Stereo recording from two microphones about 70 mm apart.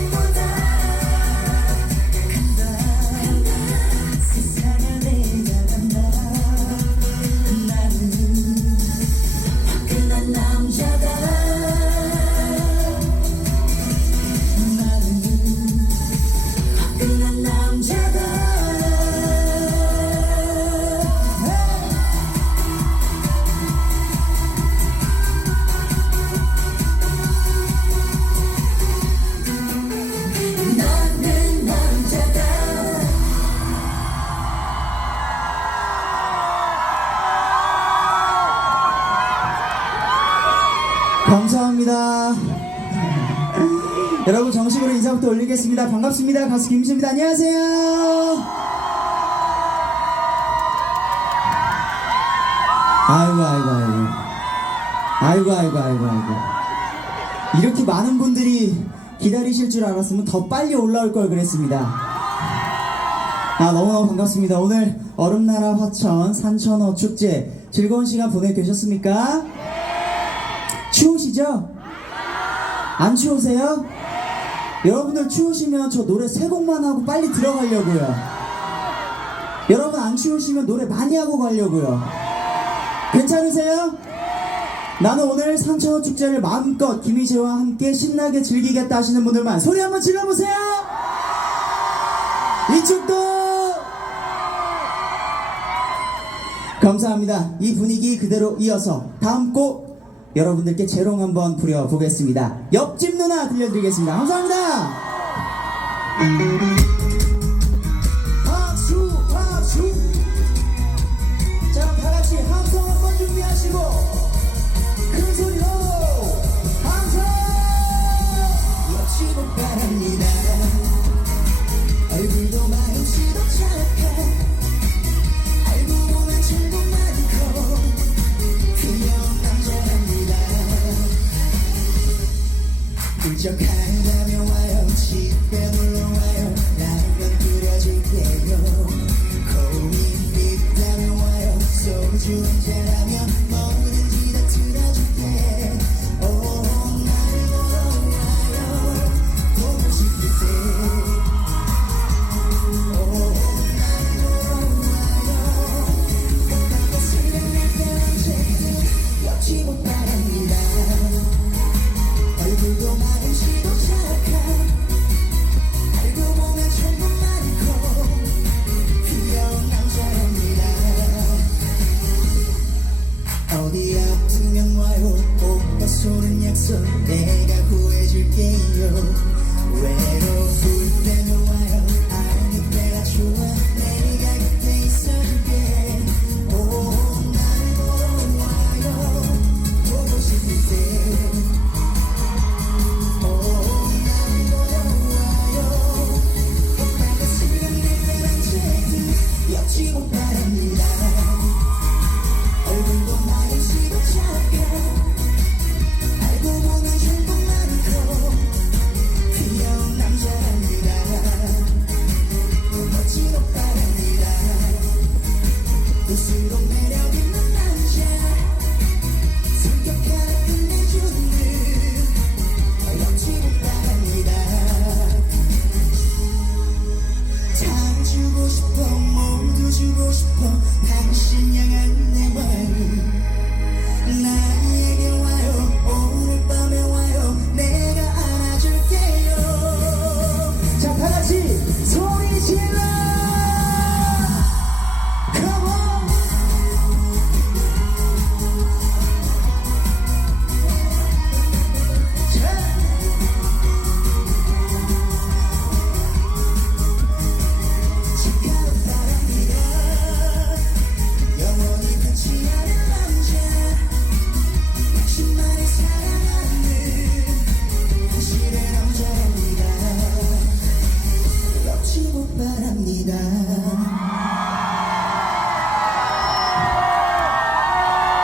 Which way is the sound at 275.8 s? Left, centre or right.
Centre.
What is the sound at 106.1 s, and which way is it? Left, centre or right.
Music, right.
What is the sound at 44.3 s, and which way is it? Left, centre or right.
Music, right.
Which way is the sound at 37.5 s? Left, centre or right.
Centre.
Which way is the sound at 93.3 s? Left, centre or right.
Right.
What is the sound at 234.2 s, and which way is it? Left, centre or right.
Music, right.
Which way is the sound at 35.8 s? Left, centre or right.
Centre.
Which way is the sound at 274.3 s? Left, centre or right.
Centre.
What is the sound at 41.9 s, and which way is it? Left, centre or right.
Music, right.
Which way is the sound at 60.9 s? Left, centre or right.
Right.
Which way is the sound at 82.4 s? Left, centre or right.
Centre.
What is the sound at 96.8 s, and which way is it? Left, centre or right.
A man's voice, right.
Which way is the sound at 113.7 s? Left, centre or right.
Right.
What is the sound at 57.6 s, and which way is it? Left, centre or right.
A man's voice, right.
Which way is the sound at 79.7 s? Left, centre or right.
Right.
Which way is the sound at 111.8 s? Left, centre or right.
Right.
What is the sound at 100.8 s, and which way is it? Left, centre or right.
A man's voice, right.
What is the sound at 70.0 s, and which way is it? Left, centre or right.
Vehicle, centre.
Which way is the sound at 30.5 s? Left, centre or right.
Right.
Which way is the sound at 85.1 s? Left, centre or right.
Right.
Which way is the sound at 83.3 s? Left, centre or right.
Right.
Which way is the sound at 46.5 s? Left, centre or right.
Right.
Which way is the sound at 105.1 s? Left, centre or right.
Centre.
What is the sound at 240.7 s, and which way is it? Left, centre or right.
Music, right.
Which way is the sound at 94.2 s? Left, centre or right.
Centre.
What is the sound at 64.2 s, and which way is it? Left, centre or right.
A man's voice, right.